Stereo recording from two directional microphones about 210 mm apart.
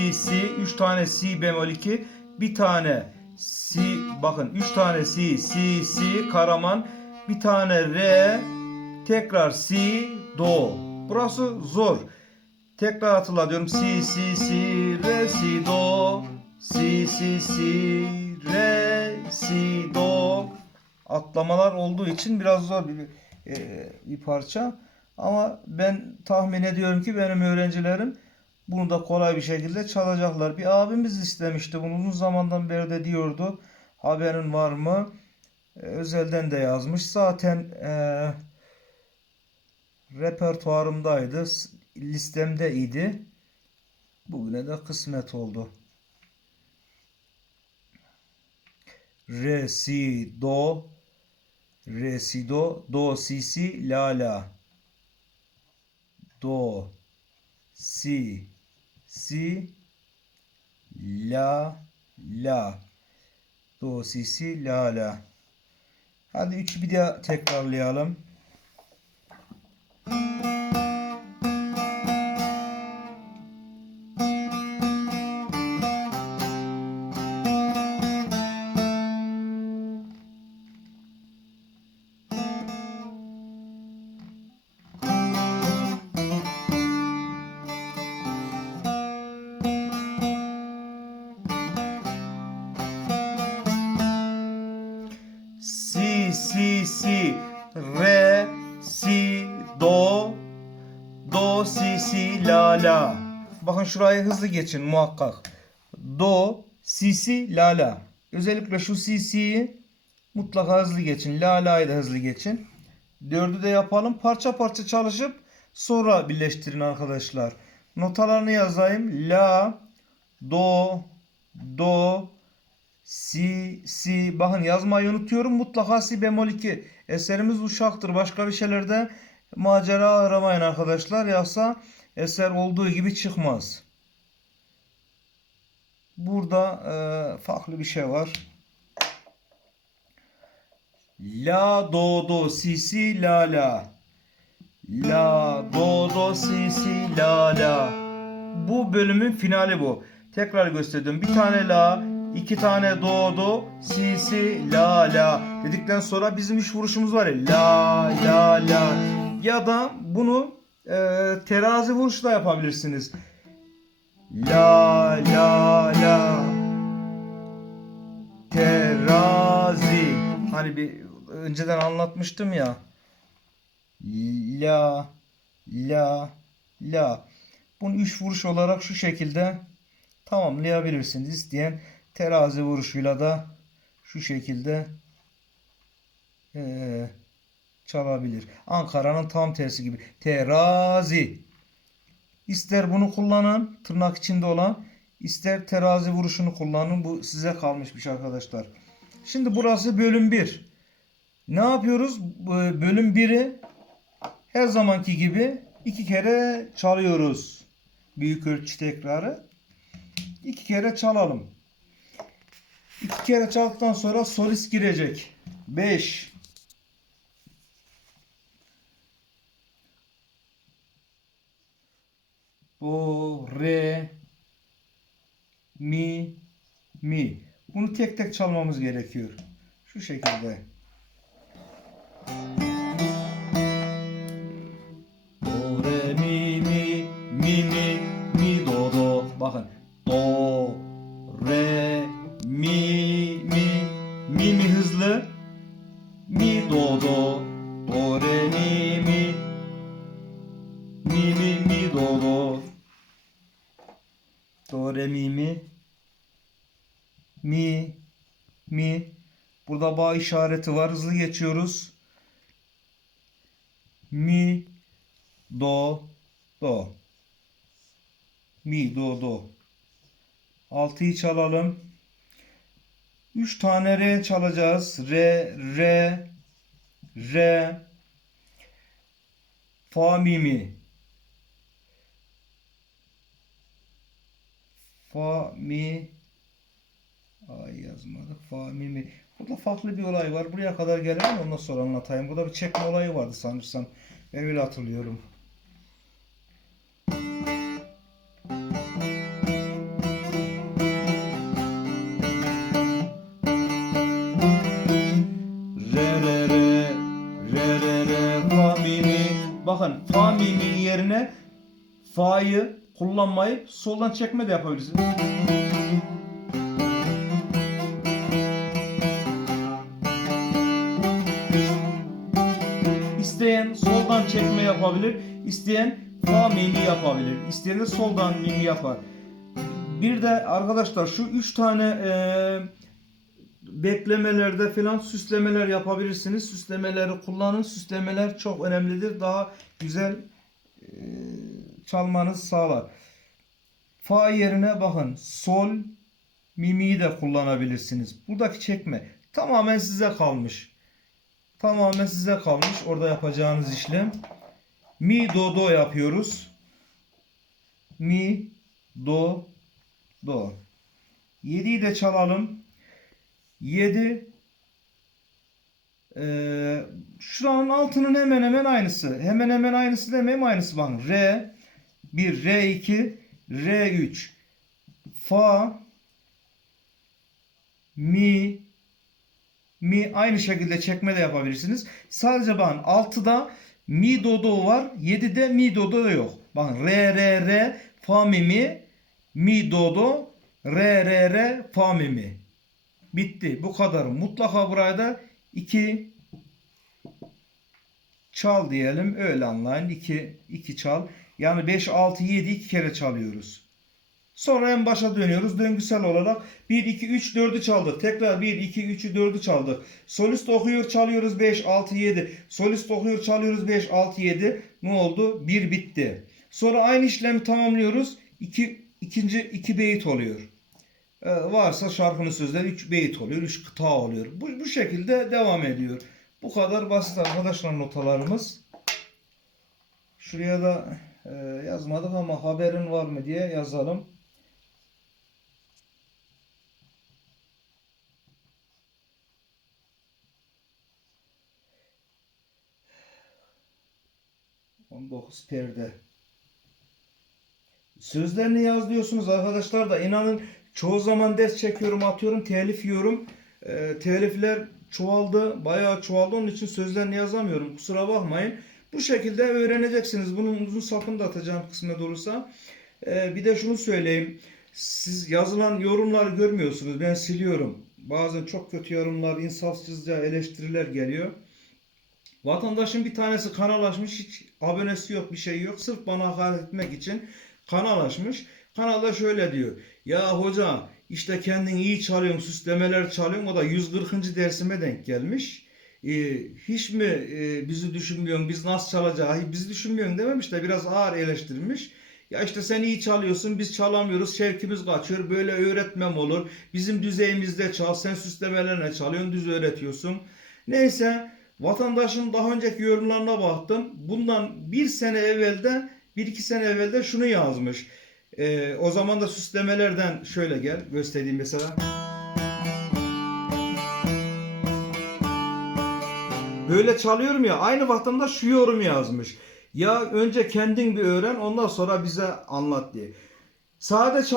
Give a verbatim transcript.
si, üç tane si bemol iki, bir tane si, bakın üç tane si, si, si, Karaman, bir tane re, tekrar si, do. Burası zor. Tekrar hatırlatıyorum. Si, si, si, re, si, do, si, si, si, re, si, do. Atlamalar olduğu için biraz zor bir, e, bir parça. Ama ben tahmin ediyorum ki benim öğrencilerim bunu da kolay bir şekilde çalacaklar. Bir abimiz istemişti bunu, uzun zamandan beri de diyordu. Haberin var mı? E, özelden de yazmış. Zaten e, repertuarımdaydı. Listemde idi. Bugüne de kısmet oldu. Re, si, do, re, si, do, do, si, si, la, la. Do, si, si, la, la. Do, si, si, la, la. Hadi üçü bir daha tekrarlayalım. Si, si, re, si, do, do, si, si, la, la. Bakın şurayı hızlı geçin muhakkak. Do, si, si, la, la. Özellikle şu si, si'yi mutlaka hızlı geçin. La, la'yı da hızlı geçin. Dördü de yapalım. Parça parça çalışıp sonra birleştirin arkadaşlar. Notalarını yazayım. La, do, do, si, si. Bakın yazmayı unutuyorum. Mutlaka si bemol iki. Eserimiz uşaktır. Başka bir şeylerde macera aramayın arkadaşlar. Yoksa eser olduğu gibi çıkmaz. Burada e, farklı bir şey var. La, do, do, si, si, la, la. La, do, do, si, si, la, la. Bu bölümün finali bu. Tekrar gösterdim. Bir tane la, iki tane do, do, si, si, la, la dedikten sonra bizim üç vuruşumuz var ya. La, la, la. Ya da bunu e, terazi vuruşla yapabilirsiniz. La, la, la. Terazi. Hani bir önceden anlatmıştım ya. La, la, la. Bunu üç vuruş olarak şu şekilde tamamlayabilirsiniz. İsteyen terazi vuruşuyla da şu şekilde e, çalabilir. Ankara'nın tam tersi gibi. Terazi. İster bunu kullanın, tırnak içinde olan, ister terazi vuruşunu kullanın. Bu size kalmış bir şey arkadaşlar. Şimdi burası bölüm bir. Ne yapıyoruz? Bölüm biri her zamanki gibi iki kere çalıyoruz. Büyük ölçü tekrarı. İki kere çalalım. İki kere çaldıktan sonra solist girecek. beş. Do, re, mi, mi. Bunu tek tek çalmamız gerekiyor. Şu şekilde. Do, re, mi, mi, mi, mi, mi, do, do. Bakın. Do, re, mi, mi, mi, mi hızlı. Mi, do, do. Do, re, mi, mi. Mi, mi, mi, do, do. Do, re, mi, mi. Mi, mi. Burada bağ işareti var. Hızlı geçiyoruz. Mi, do, do. Mi, do, do. altıyı çalalım. üç tane re çalacağız. Re, re, re. Fa, mi, mi. Fa, mi. Ay yazmadık. Fa, mi, mi. Burada farklı bir olay var. Buraya kadar gelelim, ondan sonra anlatayım. Burada bir çekme olayı vardı sanırsam. Ben öyle hatırlıyorum. Re, re, re. Re, re, re. Fa, mi, mi. Bakın fa, mi, mi yerine fa'yı kullanmayıp soldan çekme de yapabilirsiniz. İsteyen soldan çekme yapabilir, isteyen fa, mi, mi yapabilir, isteyen de soldan mi, mi yapar. Bir de arkadaşlar şu üç tane e, beklemelerde falan süslemeler yapabilirsiniz. Süslemeleri kullanın. Süslemeler çok önemlidir. Daha güzel e, çalmanızı sağlar. Fa yerine bakın sol, mi, mi'yi de kullanabilirsiniz. Buradaki çekme tamamen size kalmış. Tamamen size kalmış orada yapacağınız işlem. Mi, do, do yapıyoruz. Mi, do, do. yediyi de çalalım. yedi ee, şuranın altının hemen hemen aynısı. Hemen hemen aynısı demeyeyim, aynısı bakın. Re bir, re iki, re üç. Fa, mi, mi aynı şekilde çekme de yapabilirsiniz. Sadece bakın altıda mi, do, do var. yedide mi, do, do yok. Bakın re, re, re, fa, mi, mi, mi, do, do, re, re, re, fa, mi, mi. Bitti. Bu kadar. Mutlaka buraya da iki çal diyelim. Öyle anlayın. iki, iki çal. Yani beş, altı, yedi iki kere çalıyoruz. Sonra en başa dönüyoruz. Döngüsel olarak bir, iki, üç, dördü çaldık. Tekrar bir, iki, üçü, dördü çaldık. Solist okuyor, çalıyoruz beş, altı, yedi. Solist okuyor, çalıyoruz beş, altı, yedi. Ne oldu? bir bitti. Sonra aynı işlemi tamamlıyoruz. iki, ikinci iki beyit oluyor. Ee, varsa şarkının sözleri üç beyit oluyor. üç kıta oluyor. Bu, bu şekilde devam ediyor. Bu kadar basit arkadaşlar notalarımız. Şuraya da e, yazmadık ama haberin var mı diye yazalım. on dokuz perde. Sözlerini yaz diyorsunuz arkadaşlar da inanın çoğu zaman ders çekiyorum, atıyorum, telif yiyorum. E, telifler çoğaldı, bayağı çoğaldı. Onun için sözlerini yazamıyorum. Kusura bakmayın. Bu şekilde öğreneceksiniz. Bunun uzun sapını da atacağım kısmet olursa. E, bir de şunu söyleyeyim. Siz yazılan yorumları görmüyorsunuz. Ben siliyorum. Bazen çok kötü yorumlar, insafsızca eleştiriler geliyor. Vatandaşın bir tanesi kanal açmış, hiç abonesi yok, bir şey yok. Sırf bana hakaret etmek için kanal açmış. Kanalda şöyle diyor. Ya hoca işte kendin iyi çalıyorsun, süslemeler çalıyorsun. O da yüz kırkıncı dersime denk gelmiş. Ee, hiç mi e, bizi düşünmüyorsun, biz nasıl çalacağız, bizi düşünmüyorsun dememiş de biraz ağır eleştirmiş. Ya işte sen iyi çalıyorsun, biz çalamıyoruz, şevkimiz kaçıyor, böyle öğretmem olur. Bizim düzeyimizde çal, sen süslemelerine çalıyorsun, düz öğretiyorsun. Neyse, vatandaşın daha önceki yorumlarına baktım. Bundan bir sene evvelde, bir iki sene evvelde şunu yazmış. Ee, o zaman da süslemelerden şöyle gel, göstereyim mesela. Böyle çalıyorum ya, aynı vatandaş şu yorum yazmış. Ya önce kendin bir öğren, ondan sonra bize anlat diye. Sade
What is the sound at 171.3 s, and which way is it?
Speech, centre (ahead or behind).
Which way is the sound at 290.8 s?
65° left (ahead or behind).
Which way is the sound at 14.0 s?
20° left (ahead or behind).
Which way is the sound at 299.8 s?
25° left (ahead or behind).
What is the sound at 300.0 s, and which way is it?
Music, 40° left (ahead or behind).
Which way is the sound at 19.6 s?
5° left (ahead or behind).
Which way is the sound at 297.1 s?
40° left (ahead or behind).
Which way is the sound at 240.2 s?
5° left (ahead or behind).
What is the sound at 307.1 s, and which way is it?
Music, 35° left (ahead or behind).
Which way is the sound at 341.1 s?
30° left (ahead or behind).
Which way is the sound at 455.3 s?
60° left (ahead or behind).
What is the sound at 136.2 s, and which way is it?
Speech, 50° left (ahead or behind).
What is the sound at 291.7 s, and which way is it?
Speech, 50° left (ahead or behind).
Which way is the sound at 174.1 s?
35° left (ahead or behind).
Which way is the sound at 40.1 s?
50° left (ahead or behind).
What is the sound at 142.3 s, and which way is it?
Speech, 50° left (ahead or behind).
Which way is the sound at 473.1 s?
45° left (ahead or behind).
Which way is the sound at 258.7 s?
65° left (ahead or behind).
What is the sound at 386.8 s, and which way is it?
Speech, 60° left (ahead or behind).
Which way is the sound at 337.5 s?
Centre (ahead or behind).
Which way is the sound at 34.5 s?
50° left (ahead or behind).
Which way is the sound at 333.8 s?
10° left (ahead or behind).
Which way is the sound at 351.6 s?
60° left (ahead or behind).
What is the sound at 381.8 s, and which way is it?
Speech, 60° left (ahead or behind).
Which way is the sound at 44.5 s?
50° left (ahead or behind).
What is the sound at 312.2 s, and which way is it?
Speech, 25° left (ahead or behind).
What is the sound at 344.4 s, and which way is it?
Speech, 40° left (ahead or behind).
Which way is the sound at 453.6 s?
45° left (ahead or behind).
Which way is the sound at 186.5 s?
45° left (ahead or behind).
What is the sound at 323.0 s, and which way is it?
Music, 20° left (ahead or behind).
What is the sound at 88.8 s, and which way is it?
Music, 30° left (ahead or behind).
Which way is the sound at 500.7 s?
65° left (ahead or behind).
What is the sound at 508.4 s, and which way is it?
A man's voice, 65° left (ahead or behind).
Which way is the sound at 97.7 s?
5° left (ahead or behind).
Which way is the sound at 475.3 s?
65° left (ahead or behind).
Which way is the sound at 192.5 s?
50° left (ahead or behind).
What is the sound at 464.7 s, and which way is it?
Speech, 70° left (ahead or behind).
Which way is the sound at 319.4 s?
25° left (ahead or behind).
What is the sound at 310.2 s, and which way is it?
Music, 25° left (ahead or behind).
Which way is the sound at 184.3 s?
45° left (ahead or behind).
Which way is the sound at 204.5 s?
45° left (ahead or behind).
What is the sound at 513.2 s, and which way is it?
Music, 30° left (ahead or behind).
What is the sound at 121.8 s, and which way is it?
Speech, 50° left (ahead or behind).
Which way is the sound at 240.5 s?
20° left (ahead or behind).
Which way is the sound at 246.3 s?
20° left (ahead or behind).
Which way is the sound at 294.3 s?
50° left (ahead or behind).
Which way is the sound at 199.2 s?
45° left (ahead or behind).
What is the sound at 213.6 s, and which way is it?
Speech, 45° left (ahead or behind).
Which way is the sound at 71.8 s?
15° left (ahead or behind).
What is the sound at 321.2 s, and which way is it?
Music, 40° left (ahead or behind).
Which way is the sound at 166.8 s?
20° left (ahead or behind).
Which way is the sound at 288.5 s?
45° left (ahead or behind).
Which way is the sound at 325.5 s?
25° left (ahead or behind).